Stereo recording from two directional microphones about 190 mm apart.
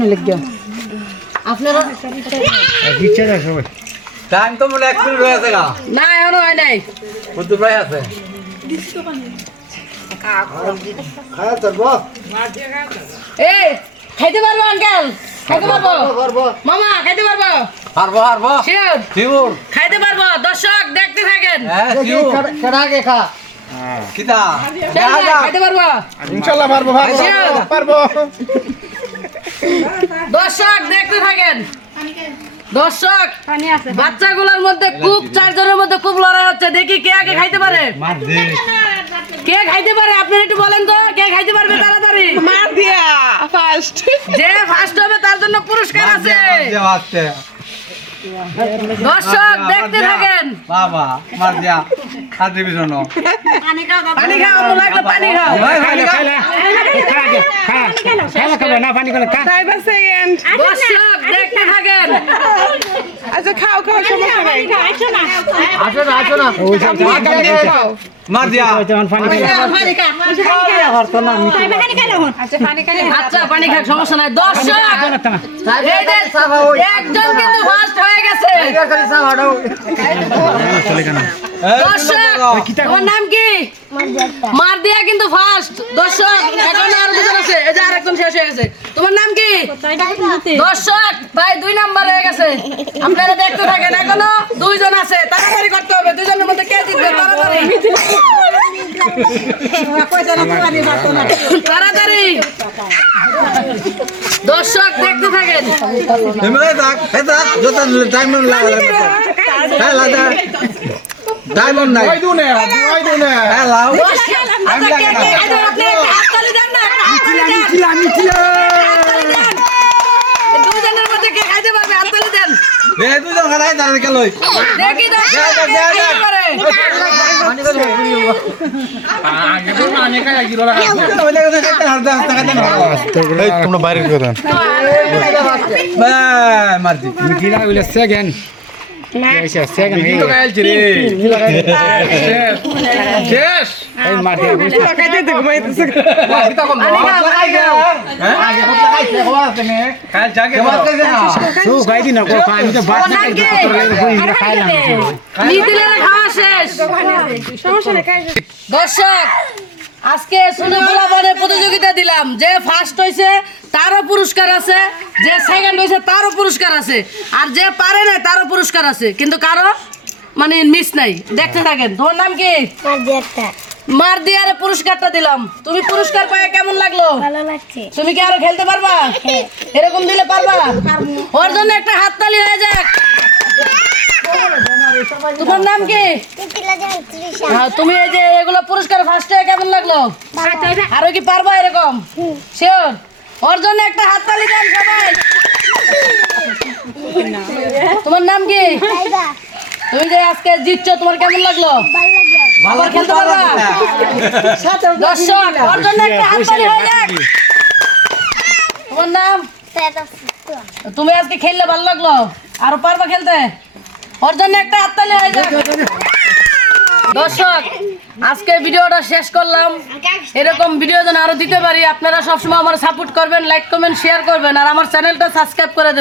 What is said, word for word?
আপনারা বিচ্ছা না সবাই টাইম তো মনে এক মিনিট হয়ে আছে গা না এখনো হয় নাই কত প্রায় আছে দিছো পানি খায়া যাবো এই খাইতে পারবো আঙ্কেল খাইতে পারবো পারবো মামা খাইতে পারবো পারবো পারবো শিওর শিওর খাইতে পারবো দর্শক দেখতে থাকেন হ্যাঁ শিওর কেডা আগে খা কিটা খাইতে পারবো ইনশাআল্লাহ পারবো পারবো দর্শক দেখতে থাকেন দর্শক বাচ্চাগুলোর মধ্যে খুব চারজনের মধ্যে খুব লড়াই হচ্ছে দেখি কে আগে খাইতে পারে কে খাইতে পারে আপনি একটু বলেন তো কে খাইতে পারবে তাড়াতাড়ি মার দিয়া ফার্স্ট যে ফার্স্ট হবে তার জন্য পুরস্কার আছে দর্শক দেখতে থাকেন বাবা মার দিয়া খাতে বিজনো পানি খাও পানি খাও তো লাগলে পানি খাও পানি খাও খা খা খা না পানি খাও খা ফাইভ সেকেন্ড দর্শক দেখতে থাকেন আচ্ছা খাও খাও সমস্যা নাই আসো না আসো না আসো না ওই খাও মার দিয়া পানি খাও পানি খাও হরতো না পানি খাও আচ্ছা পানি খাও আচ্ছা পানি খাও সমস্যা নাই দর্শক এই যে একজন কিন্তু ফার্স্ট হয়ে গেছে দর্শক তোমার নাম কি মার দিয়া কিন্তু ফার্স্ট দর্শক এখন আর দুজন আছে এই যে আরেকজন শেষ হয়ে গেছে তোমার নাম কি দর্শক ভাই দুই নাম্বার হয়ে গেছে আপনারা দেখতে থাকেন এখনো দুইজন আছে তাড়াতাড়ি করতে হবে দুইজনের মধ্যে কে জিতবে তাড়াতাড়ি তাড়াতাড়ি দর্শক দেখতে থাকেন এমরে থাক এটা যত টাইম লাগে হ্যাঁ লাগা ডায়মন্ড নাই ওই দুনে ওই দুনে হ্যালো আমি লাগে না আপনি হাততালি দেন না মিছিলা মিছিলা দুজনের মধ্যে কে খাইতে পারবে হাততালি দেন দে দুজন খাই দাঁড়াতে গেল দেখি দে দে দে পারে পানি করে আগে তো আমি খাই গিরো লাগা ওই লাগে খাইতে হাত দাও খাইতে না এই তোমরা বাইরে করে দেন বাই মারদি মিছিলা বলে সেকেন্ড না এসে সেকেন্ড এই তো গাইল রে শেষ এই মারদি খাইতে দে ঘুমাইতেছে কিটা কোন হ্যাঁ আগে কত খাইতে হওয়া আছে নে কাল জাগে সু খাই দি না কো আমি তো ভাত না খাইলাম নিদিলে খাওয়া শেষ সমস্যা নেই দর্শক আজকে সোনা পোলাপানের প্রতিযোগিতা দিলাম যে ফার্স্ট হইছে তারও পুরস্কার আছে যে সেকেন্ড হইছে তারও পুরস্কার আছে আর যে পারে না তারও পুরস্কার আছে কিন্তু কারো মানে মিস নাই দেখতে থাকেন তোমার নাম কি মারদিয়াটা মারদিয়ারে পুরস্কারটা দিলাম তুমি পুরস্কার পায় কেমন লাগলো ভালো লাগছে তুমি কি আরো খেলতে পারবা এরকম দিলে পারবা ওর জন্য একটা হাততালি হয়ে যাক তোমার নাম কি তুমি এই যে এগুলো পুরস্কার ফার্স্ট হয়ে কেমন লাগলো আরো কি পারবা এরকম শিওর ওর জন্য একটা হাততালি দেন সবাই তোমার নাম কি তুমি যে আজকে জিতছো তোমার কেমন লাগলো ভালো খেলতে পারবা দর্শক ওর জন্য একটা হাততালি হয়ে যাক তোমার নাম তুমি আজকে খেললে ভালো লাগলো আরো পারবা খেলতে ওর জন্য একটা হাততালি হয়ে যাক দর্শক আজকে ভিডিওটা শেষ করলাম এরকম ভিডিও যেন আরো দিতে পারি আপনারা সবসময় আমার সাপোর্ট করবেন লাইক কমেন্ট শেয়ার করবেন আর আমার চ্যানেলটা সাবস্ক্রাইব করে দেবেন।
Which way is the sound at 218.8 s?
20° left (ahead or behind).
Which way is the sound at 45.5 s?
40° left (ahead or behind).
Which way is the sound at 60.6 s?
35° left (ahead or behind).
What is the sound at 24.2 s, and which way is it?
A woman's voice, 20° right (ahead or behind).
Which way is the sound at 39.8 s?
35° left (ahead or behind).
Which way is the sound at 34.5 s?
25° left (ahead or behind).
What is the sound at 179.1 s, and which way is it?
A child's voice, 75° left (ahead or behind).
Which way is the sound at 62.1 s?
50° right (ahead or behind).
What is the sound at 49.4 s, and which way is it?
Speech, centre (ahead or behind).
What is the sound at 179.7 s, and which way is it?
Speech, 40° left (ahead or behind).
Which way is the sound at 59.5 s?
40° right (ahead or behind).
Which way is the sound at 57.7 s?
45° left (ahead or behind).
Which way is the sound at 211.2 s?
15° left (ahead or behind).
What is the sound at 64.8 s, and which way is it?
A woman's voice, 30° right (ahead or behind).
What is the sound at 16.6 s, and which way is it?
Speech, 75° left (ahead or behind).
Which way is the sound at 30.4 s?
45° left (ahead or behind).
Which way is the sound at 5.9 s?
50° left (ahead or behind).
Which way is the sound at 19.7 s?
90° left.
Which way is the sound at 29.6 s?
25° right (ahead or behind).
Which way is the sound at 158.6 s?
45° left (ahead or behind).